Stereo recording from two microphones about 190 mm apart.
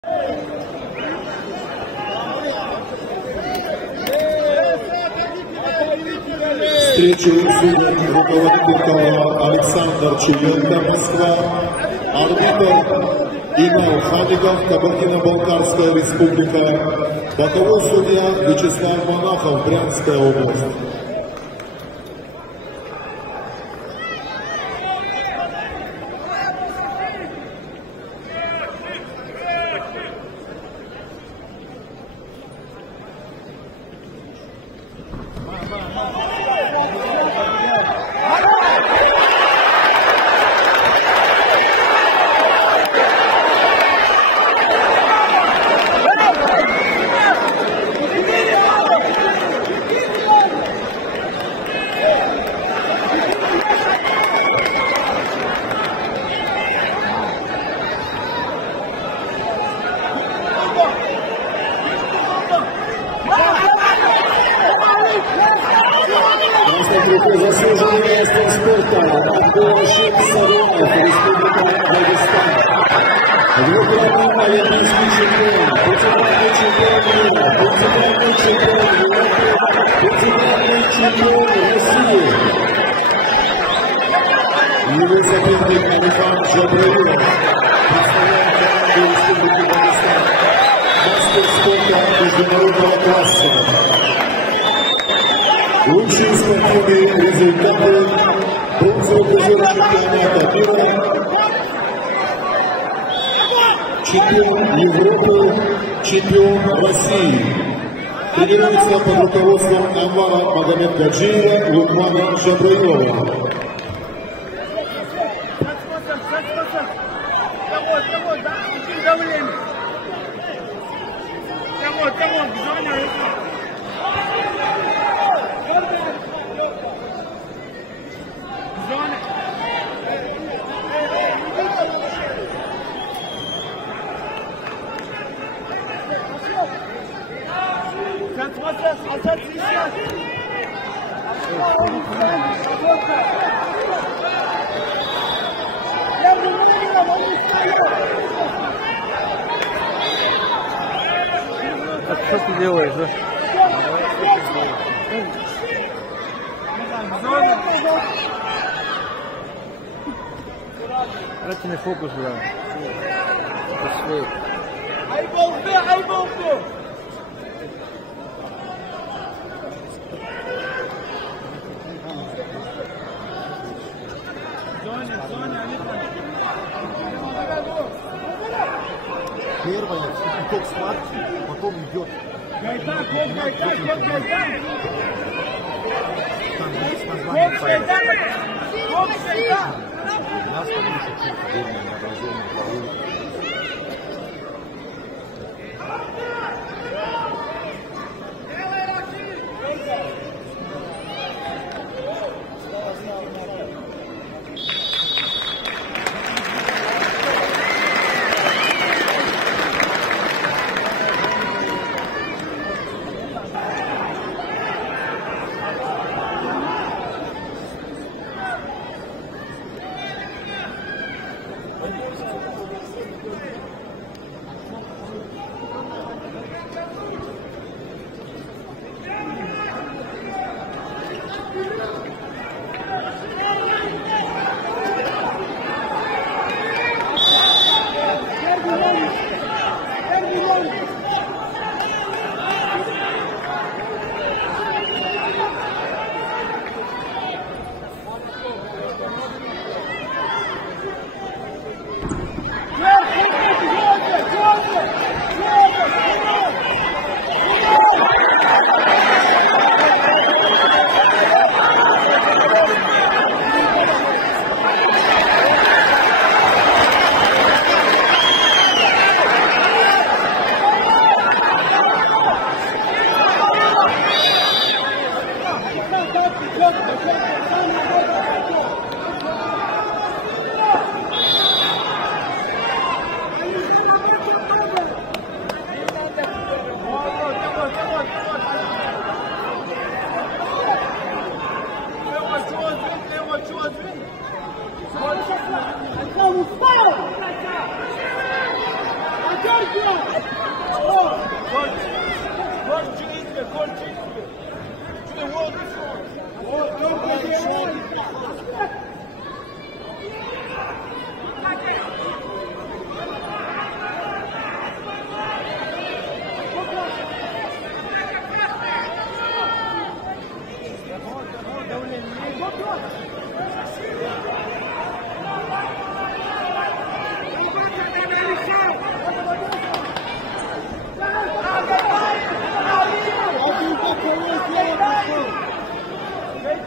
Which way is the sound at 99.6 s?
45° left (ahead or behind).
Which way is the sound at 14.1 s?
40° right (ahead or behind).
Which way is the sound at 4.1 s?
45° left (ahead or behind).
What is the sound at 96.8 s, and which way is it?
Speech, 45° right (ahead or behind).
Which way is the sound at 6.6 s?
Centre (ahead or behind).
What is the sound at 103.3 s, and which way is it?
Chatter, 45° left (ahead or behind).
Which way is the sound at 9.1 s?
40° right (ahead or behind).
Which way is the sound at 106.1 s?
40° right (ahead or behind).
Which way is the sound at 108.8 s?
40° right (ahead or behind).